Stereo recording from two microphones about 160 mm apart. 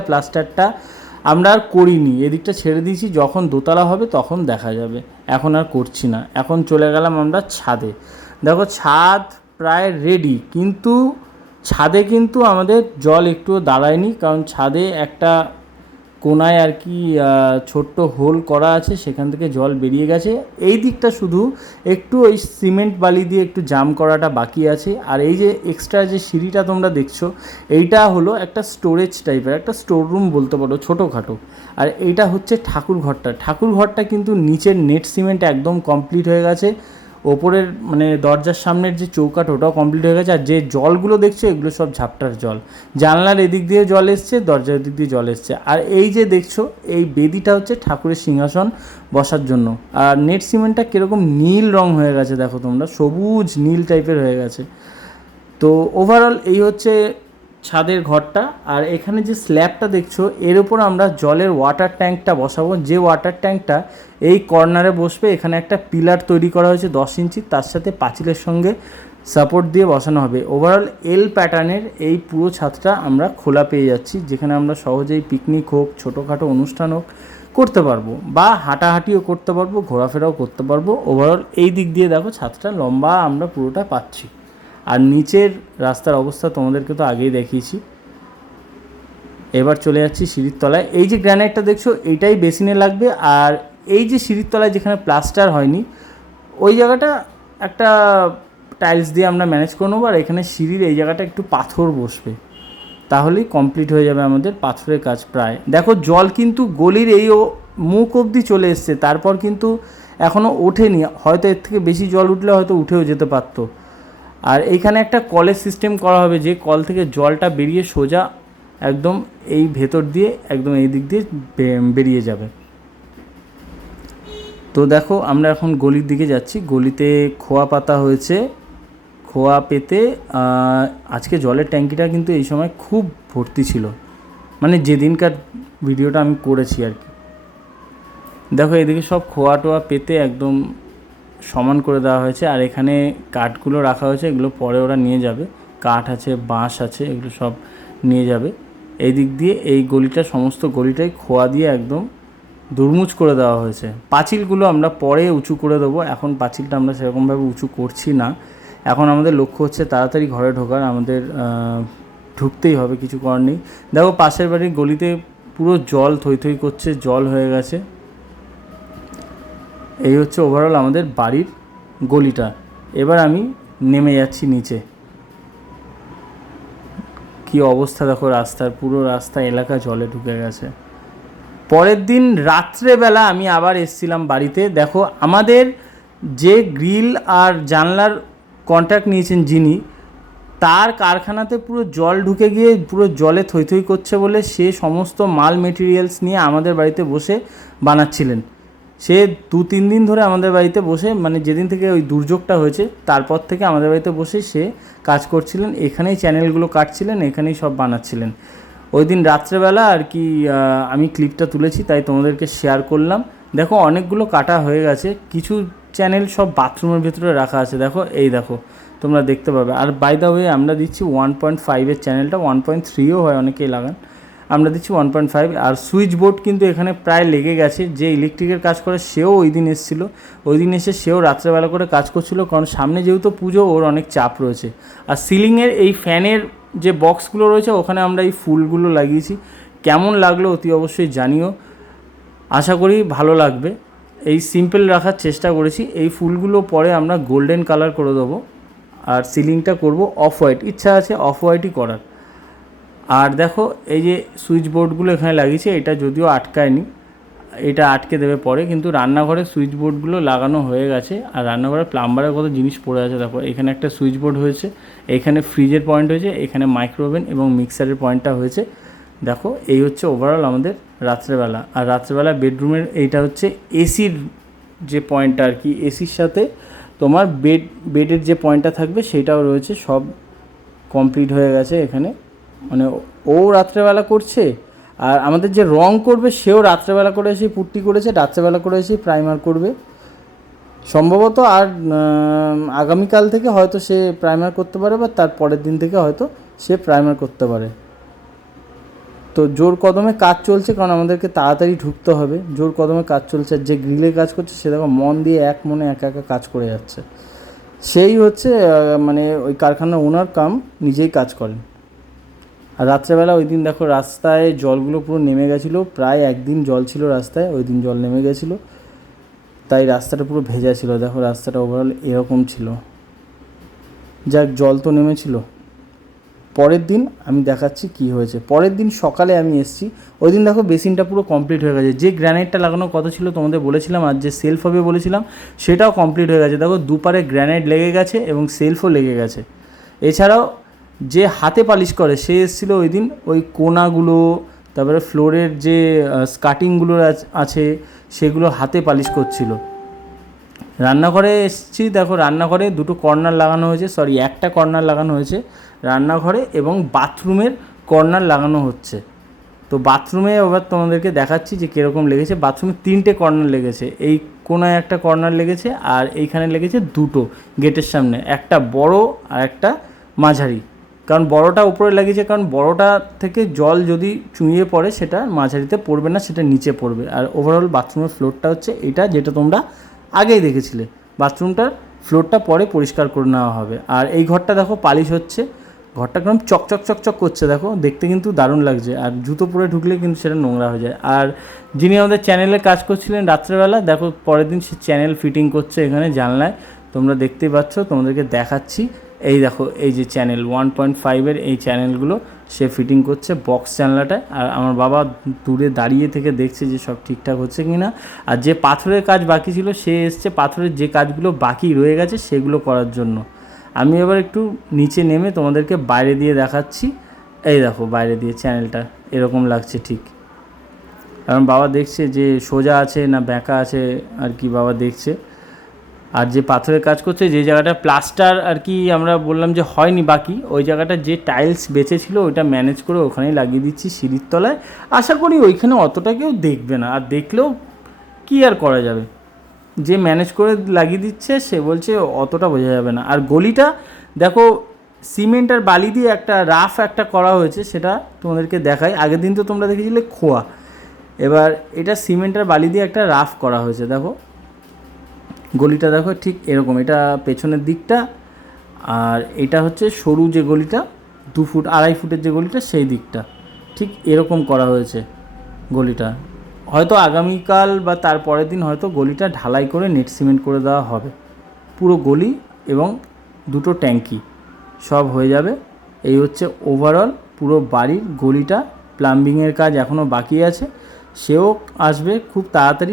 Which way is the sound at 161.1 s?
20° right (ahead or behind).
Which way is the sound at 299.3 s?
15° right (ahead or behind).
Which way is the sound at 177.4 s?
15° right (ahead or behind).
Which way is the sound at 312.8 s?
15° right (ahead or behind).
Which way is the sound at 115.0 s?
15° right (ahead or behind).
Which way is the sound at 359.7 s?
20° right (ahead or behind).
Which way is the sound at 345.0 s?
20° right (ahead or behind).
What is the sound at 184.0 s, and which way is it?
Speech, 15° right (ahead or behind).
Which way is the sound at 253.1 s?
15° right (ahead or behind).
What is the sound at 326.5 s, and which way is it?
Speech, 25° right (ahead or behind).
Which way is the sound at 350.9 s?
15° right (ahead or behind).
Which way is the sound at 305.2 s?
20° right (ahead or behind).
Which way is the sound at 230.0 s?
15° right (ahead or behind).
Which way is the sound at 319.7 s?
20° right (ahead or behind).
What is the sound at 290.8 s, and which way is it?
Speech, 20° right (ahead or behind).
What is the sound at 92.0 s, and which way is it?
Speech, 25° right (ahead or behind).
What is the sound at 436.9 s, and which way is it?
Speech, 10° right (ahead or behind).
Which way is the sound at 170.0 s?
20° right (ahead or behind).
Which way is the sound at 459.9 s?
10° right (ahead or behind).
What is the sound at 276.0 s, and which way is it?
Speech, 15° right (ahead or behind).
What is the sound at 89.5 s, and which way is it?
Speech, 25° right (ahead or behind).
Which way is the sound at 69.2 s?
25° right (ahead or behind).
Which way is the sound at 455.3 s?
20° right (ahead or behind).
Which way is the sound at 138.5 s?
15° right (ahead or behind).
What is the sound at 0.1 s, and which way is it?
Speech, 20° right (ahead or behind).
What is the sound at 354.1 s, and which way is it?
Speech, 30° right (ahead or behind).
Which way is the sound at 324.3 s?
20° right (ahead or behind).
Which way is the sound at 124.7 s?
20° right (ahead or behind).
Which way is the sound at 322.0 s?
15° right (ahead or behind).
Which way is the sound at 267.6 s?
15° right (ahead or behind).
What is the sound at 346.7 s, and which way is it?
Speech, 15° right (ahead or behind).